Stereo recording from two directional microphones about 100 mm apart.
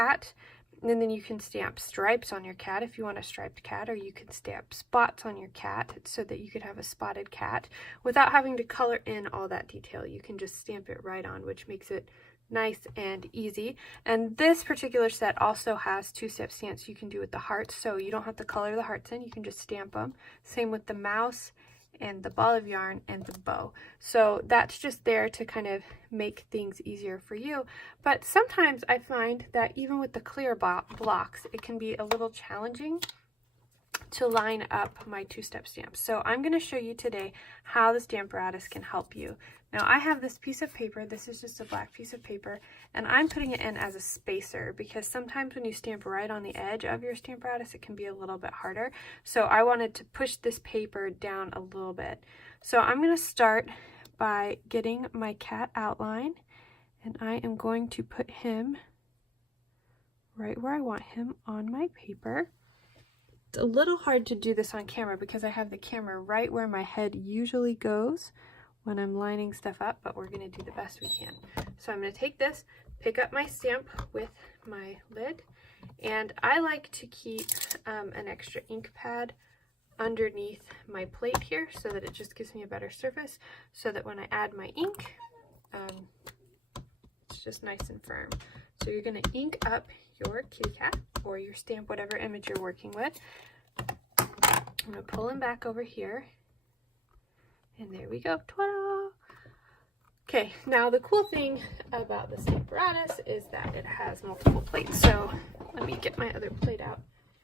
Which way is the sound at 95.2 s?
5° left (ahead or behind).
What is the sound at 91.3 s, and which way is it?
Speech, 35° left (ahead or behind).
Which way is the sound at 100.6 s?
30° right (ahead or behind).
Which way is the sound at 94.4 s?
55° right (ahead or behind).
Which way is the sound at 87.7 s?
40° left (ahead or behind).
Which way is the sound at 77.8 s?
5° right (ahead or behind).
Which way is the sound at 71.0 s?
10° right (ahead or behind).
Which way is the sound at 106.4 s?
35° right (ahead or behind).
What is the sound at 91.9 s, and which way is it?
Speech, 20° left (ahead or behind).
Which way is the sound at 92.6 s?
Centre (ahead or behind).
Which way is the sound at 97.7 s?
Centre (ahead or behind).